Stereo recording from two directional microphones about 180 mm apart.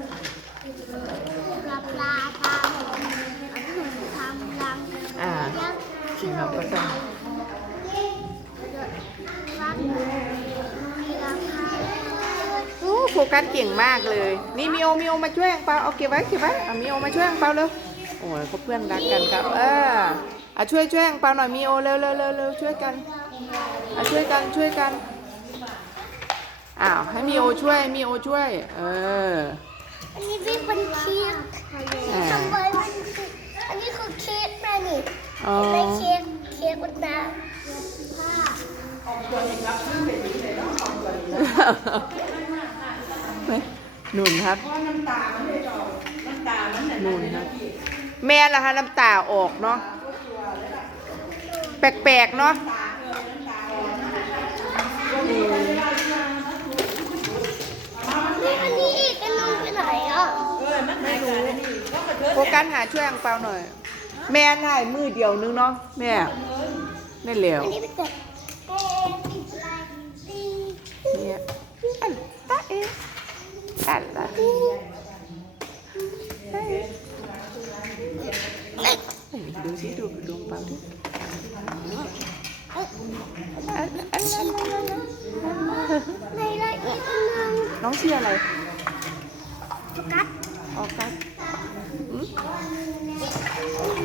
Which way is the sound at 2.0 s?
Centre (ahead or behind).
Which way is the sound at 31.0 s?
15° right (ahead or behind).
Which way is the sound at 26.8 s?
20° right (ahead or behind).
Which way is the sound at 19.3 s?
15° right (ahead or behind).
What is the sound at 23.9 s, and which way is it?
Speech, 15° right (ahead or behind).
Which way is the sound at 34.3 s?
15° right (ahead or behind).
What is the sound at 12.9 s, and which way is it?
Music, 15° right (ahead or behind).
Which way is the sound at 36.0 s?
5° right (ahead or behind).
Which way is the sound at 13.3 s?
5° right (ahead or behind).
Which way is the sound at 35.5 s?
20° right (ahead or behind).